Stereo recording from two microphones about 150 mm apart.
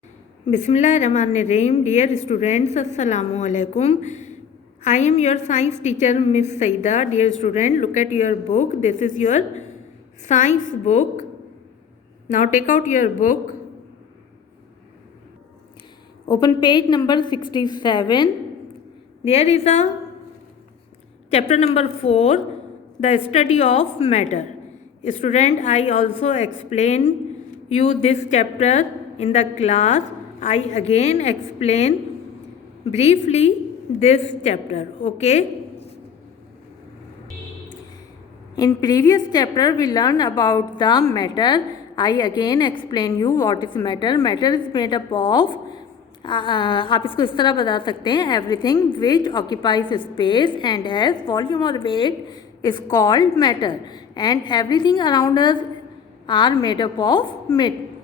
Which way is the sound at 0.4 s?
50° left (ahead or behind).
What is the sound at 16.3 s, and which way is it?
A woman's voice, 30° left (ahead or behind).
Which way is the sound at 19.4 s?
45° left (ahead or behind).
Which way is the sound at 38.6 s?
25° left (ahead or behind).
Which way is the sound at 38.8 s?
25° left (ahead or behind).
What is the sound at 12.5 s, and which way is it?
Speech, 60° left (ahead or behind).